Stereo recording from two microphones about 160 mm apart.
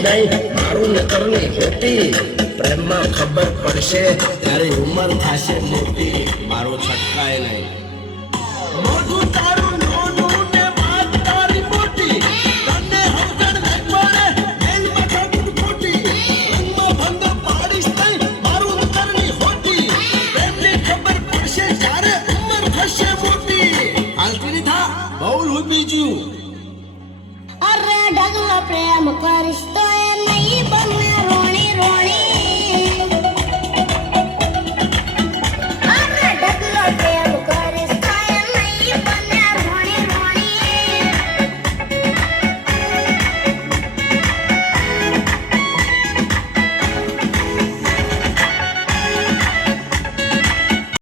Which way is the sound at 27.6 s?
40° right (ahead or behind).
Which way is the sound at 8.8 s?
35° right (ahead or behind).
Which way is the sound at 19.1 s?
35° right (ahead or behind).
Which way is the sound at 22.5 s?
40° left (ahead or behind).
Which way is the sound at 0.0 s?
30° right (ahead or behind).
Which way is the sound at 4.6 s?
45° right (ahead or behind).